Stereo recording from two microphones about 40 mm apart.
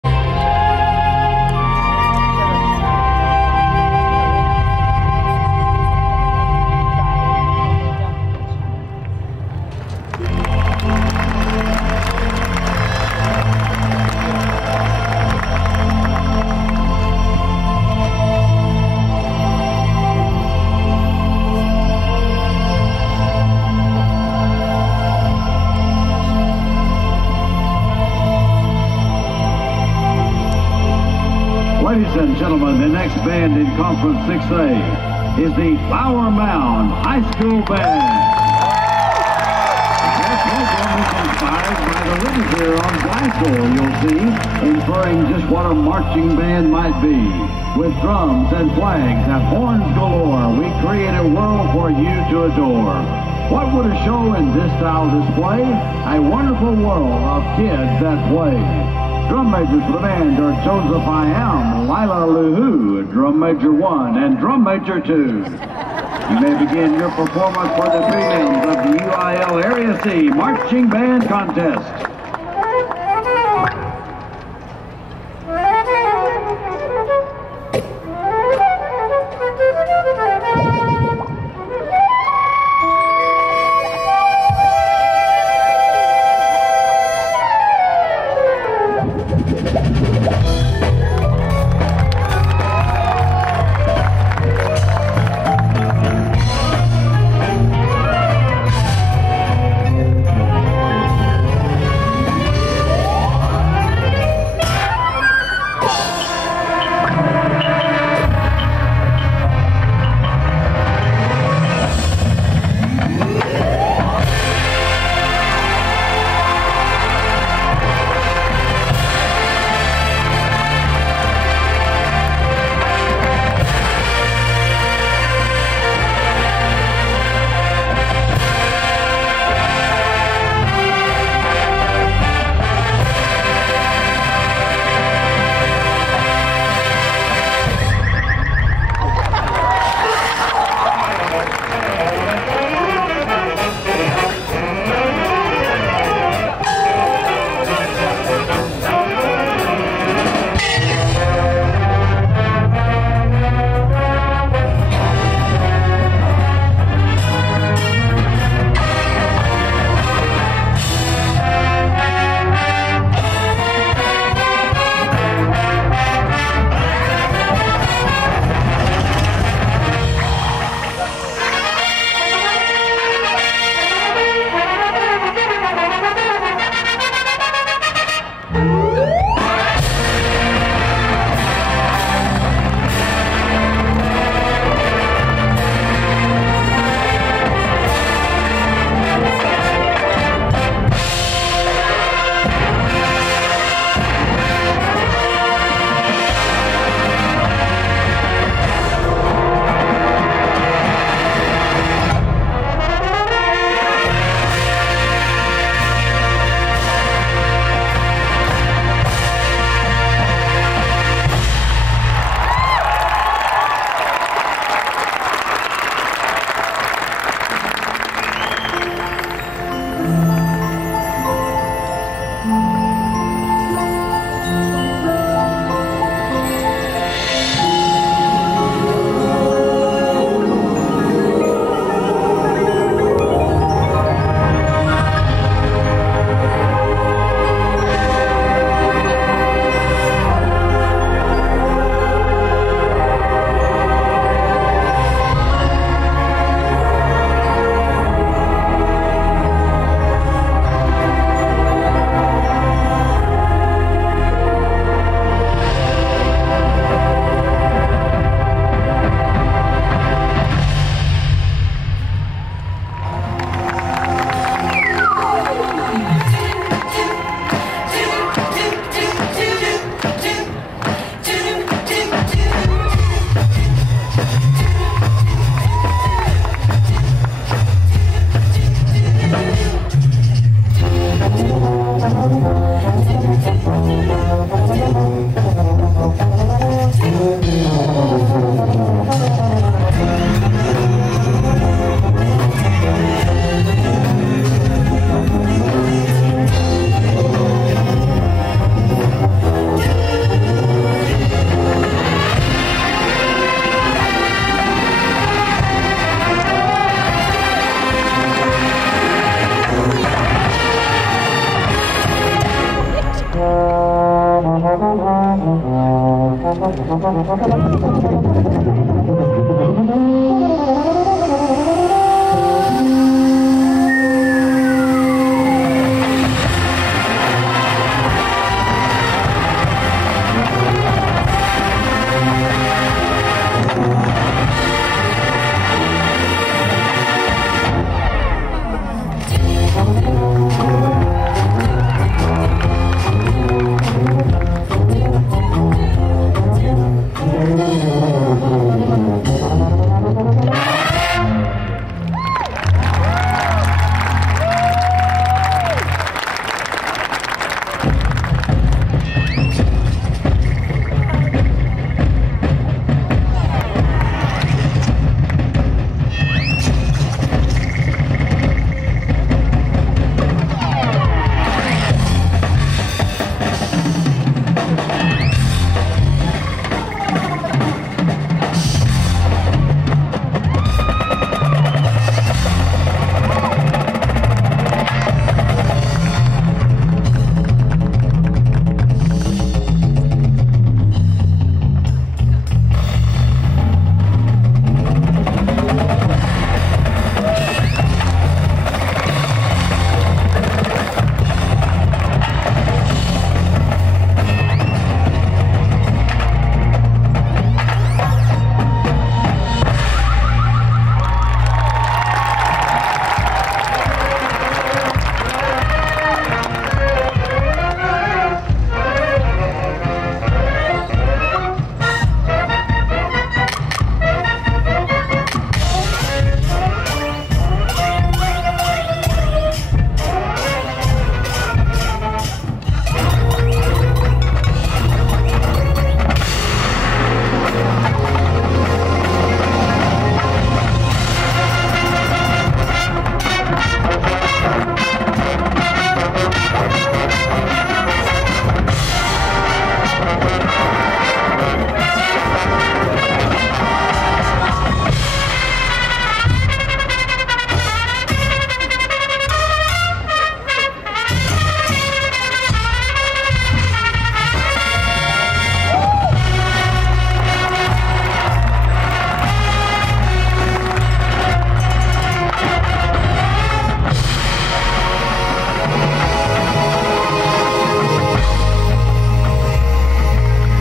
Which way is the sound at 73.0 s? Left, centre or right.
Centre.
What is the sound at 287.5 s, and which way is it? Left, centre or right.
Music, left.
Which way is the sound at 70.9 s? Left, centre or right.
Right.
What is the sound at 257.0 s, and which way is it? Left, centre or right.
Music, centre.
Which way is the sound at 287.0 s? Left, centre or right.
Centre.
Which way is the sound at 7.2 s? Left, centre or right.
Centre.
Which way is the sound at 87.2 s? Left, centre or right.
Centre.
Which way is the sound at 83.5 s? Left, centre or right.
Left.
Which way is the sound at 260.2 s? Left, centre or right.
Left.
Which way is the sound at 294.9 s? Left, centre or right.
Centre.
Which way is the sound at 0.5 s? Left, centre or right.
Centre.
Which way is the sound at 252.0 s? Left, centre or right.
Left.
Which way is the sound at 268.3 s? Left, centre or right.
Left.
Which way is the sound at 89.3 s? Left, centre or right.
Left.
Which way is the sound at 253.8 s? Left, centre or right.
Centre.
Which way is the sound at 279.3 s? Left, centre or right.
Left.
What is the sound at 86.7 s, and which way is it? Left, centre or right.
Music, left.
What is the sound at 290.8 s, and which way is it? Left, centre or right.
Music, centre.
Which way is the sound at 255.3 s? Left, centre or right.
Left.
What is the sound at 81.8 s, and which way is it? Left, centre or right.
Flute, centre.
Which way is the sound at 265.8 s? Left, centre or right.
Centre.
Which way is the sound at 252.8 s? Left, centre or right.
Left.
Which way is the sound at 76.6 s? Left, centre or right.
Centre.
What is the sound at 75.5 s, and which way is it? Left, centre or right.
Music, centre.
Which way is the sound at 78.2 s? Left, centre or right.
Centre.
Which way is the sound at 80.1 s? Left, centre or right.
Centre.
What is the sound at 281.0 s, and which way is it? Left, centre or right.
Music, left.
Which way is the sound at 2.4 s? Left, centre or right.
Right.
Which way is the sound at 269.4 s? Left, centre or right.
Centre.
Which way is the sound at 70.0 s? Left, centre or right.
Centre.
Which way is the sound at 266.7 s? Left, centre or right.
Left.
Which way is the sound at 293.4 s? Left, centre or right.
Left.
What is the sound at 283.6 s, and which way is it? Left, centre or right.
Music, centre.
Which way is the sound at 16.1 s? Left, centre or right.
Centre.